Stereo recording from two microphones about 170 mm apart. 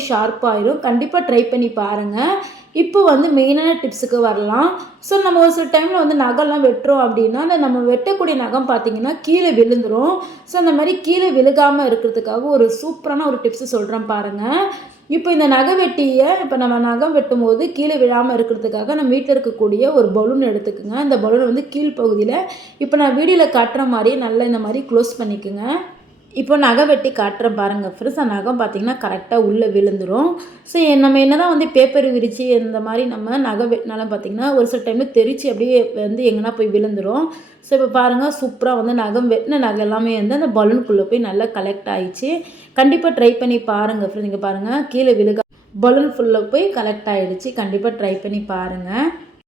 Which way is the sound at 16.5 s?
20° right (ahead or behind).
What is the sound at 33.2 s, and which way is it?
A woman's voice, 10° right (ahead or behind).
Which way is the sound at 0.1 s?
20° right (ahead or behind).